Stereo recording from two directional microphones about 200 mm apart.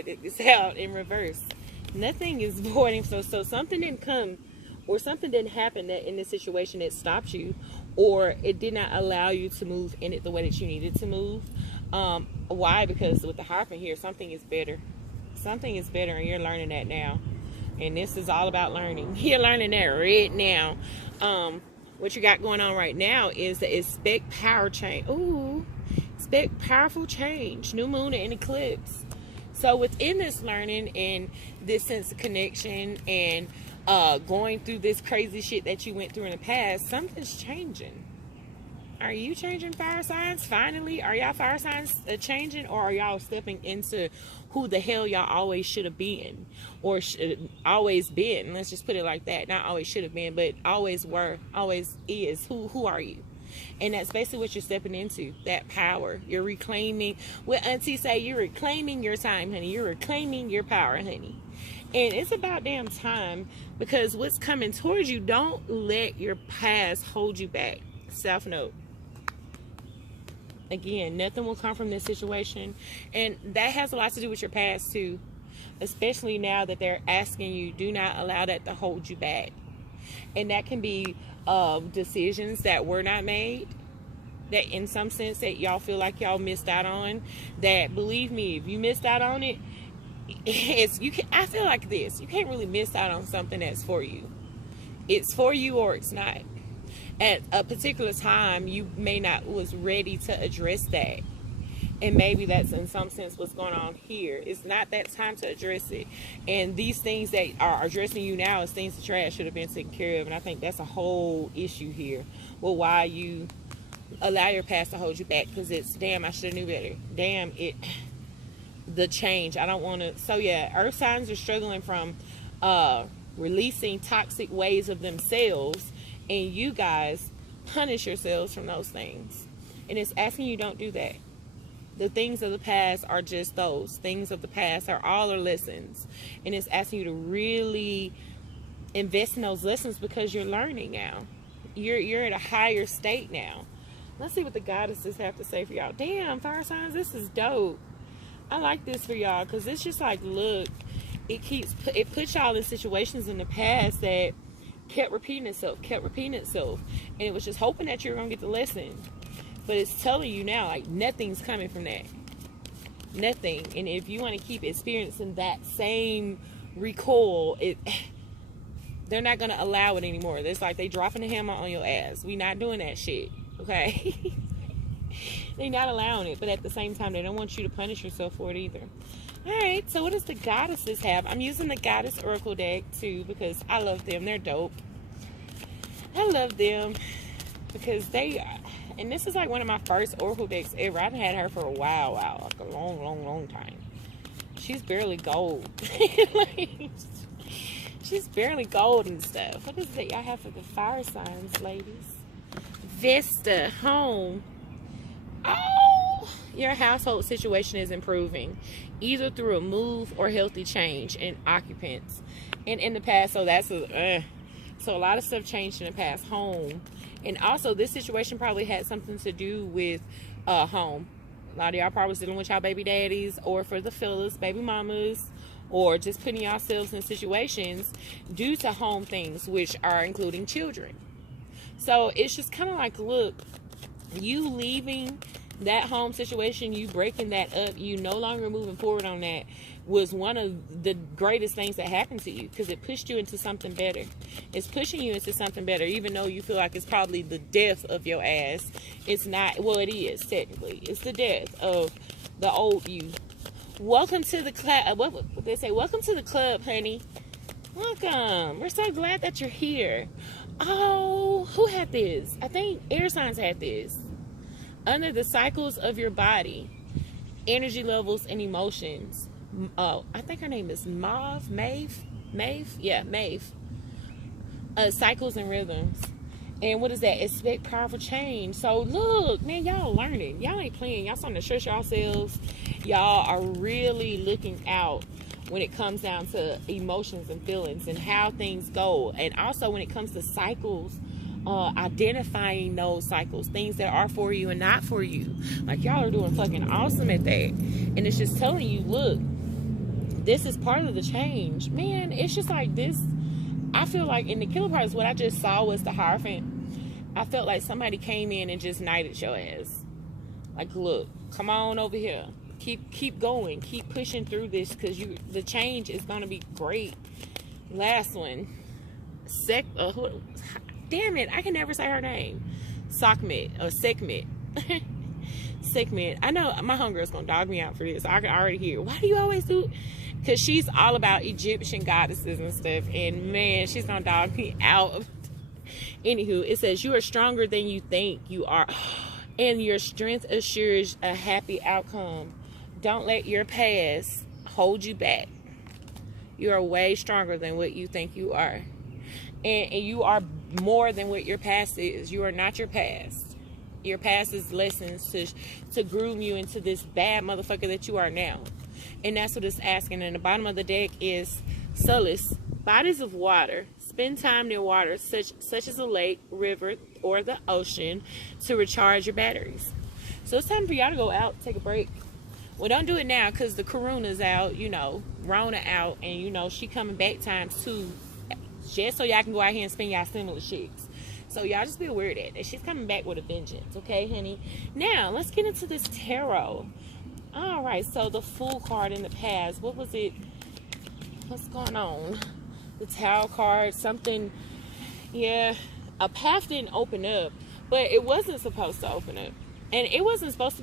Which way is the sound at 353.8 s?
40° right (ahead or behind).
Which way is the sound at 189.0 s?
35° right (ahead or behind).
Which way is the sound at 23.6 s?
40° right (ahead or behind).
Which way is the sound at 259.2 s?
35° right (ahead or behind).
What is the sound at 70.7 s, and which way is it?
Speech, 30° right (ahead or behind).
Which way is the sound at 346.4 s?
40° right (ahead or behind).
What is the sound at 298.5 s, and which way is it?
A woman's voice, 30° right (ahead or behind).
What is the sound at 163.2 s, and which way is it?
Speech, 40° right (ahead or behind).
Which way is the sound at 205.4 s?
35° right (ahead or behind).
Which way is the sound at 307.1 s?
35° right (ahead or behind).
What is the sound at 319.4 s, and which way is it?
Speech, 40° right (ahead or behind).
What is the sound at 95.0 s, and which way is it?
Speech, 35° right (ahead or behind).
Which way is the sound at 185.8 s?
35° right (ahead or behind).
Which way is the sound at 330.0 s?
35° right (ahead or behind).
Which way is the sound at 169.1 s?
40° right (ahead or behind).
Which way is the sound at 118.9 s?
40° right (ahead or behind).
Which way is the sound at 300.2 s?
30° right (ahead or behind).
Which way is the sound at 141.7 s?
35° right (ahead or behind).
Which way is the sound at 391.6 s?
25° right (ahead or behind).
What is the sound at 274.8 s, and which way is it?
A woman's voice, 35° right (ahead or behind).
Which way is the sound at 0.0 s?
40° right (ahead or behind).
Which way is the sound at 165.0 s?
35° right (ahead or behind).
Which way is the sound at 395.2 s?
40° right (ahead or behind).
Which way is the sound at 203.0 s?
40° right (ahead or behind).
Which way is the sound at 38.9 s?
40° right (ahead or behind).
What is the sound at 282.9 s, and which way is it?
Speech, 35° right (ahead or behind).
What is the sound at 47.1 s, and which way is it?
Speech, 35° right (ahead or behind).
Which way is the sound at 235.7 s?
35° right (ahead or behind).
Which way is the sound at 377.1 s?
40° right (ahead or behind).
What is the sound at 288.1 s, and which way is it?
Speech, 35° right (ahead or behind).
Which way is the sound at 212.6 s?
35° right (ahead or behind).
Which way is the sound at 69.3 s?
15° right (ahead or behind).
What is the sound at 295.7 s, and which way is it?
Speech, 40° right (ahead or behind).